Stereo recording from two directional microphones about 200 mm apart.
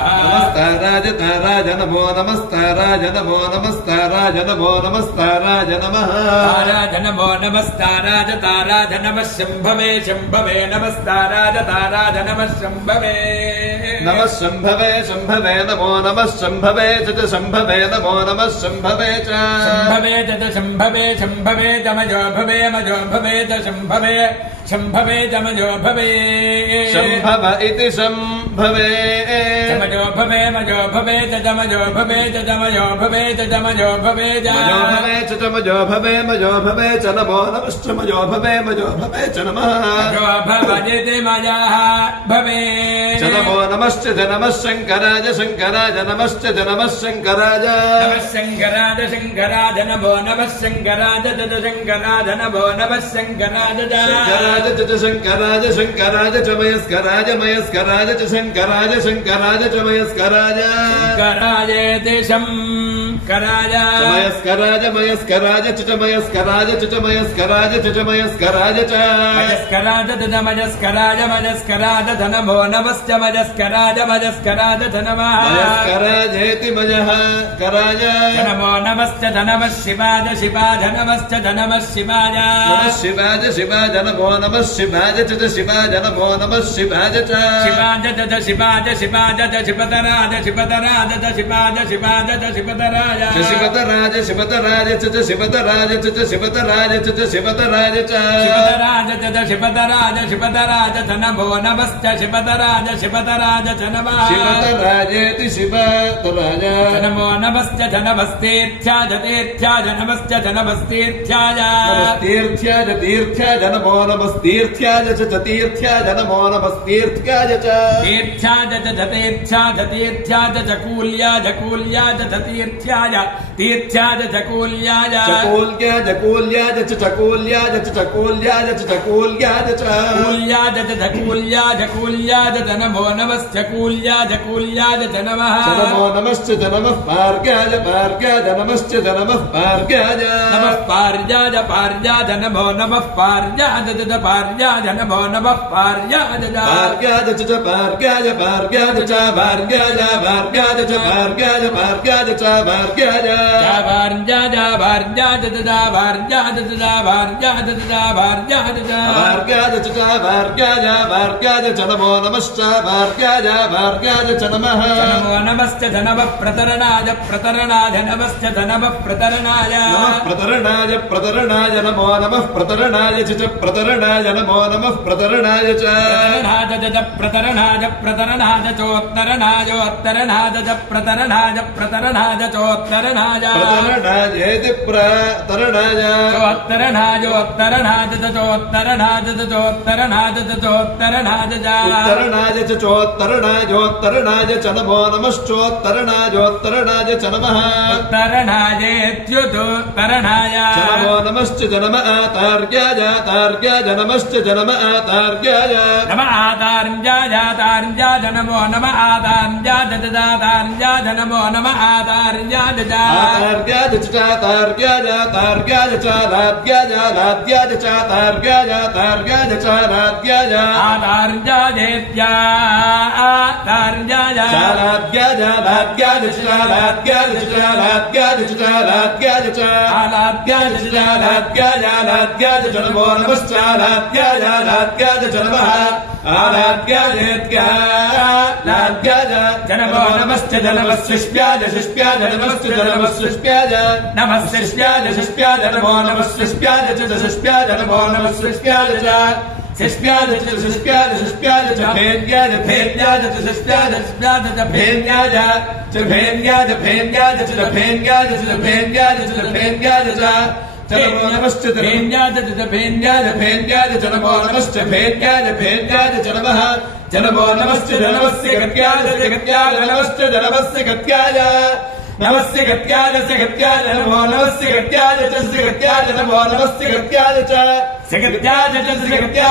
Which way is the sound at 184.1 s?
45° left (ahead or behind).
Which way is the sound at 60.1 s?
40° left (ahead or behind).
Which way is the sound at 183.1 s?
25° left (ahead or behind).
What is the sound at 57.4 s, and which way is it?
A man's voice, 60° left (ahead or behind).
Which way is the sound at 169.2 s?
20° left (ahead or behind).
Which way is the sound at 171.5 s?
35° left (ahead or behind).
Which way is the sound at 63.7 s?
15° left (ahead or behind).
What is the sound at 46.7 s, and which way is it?
Speech, 5° right (ahead or behind).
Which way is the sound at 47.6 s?
25° right (ahead or behind).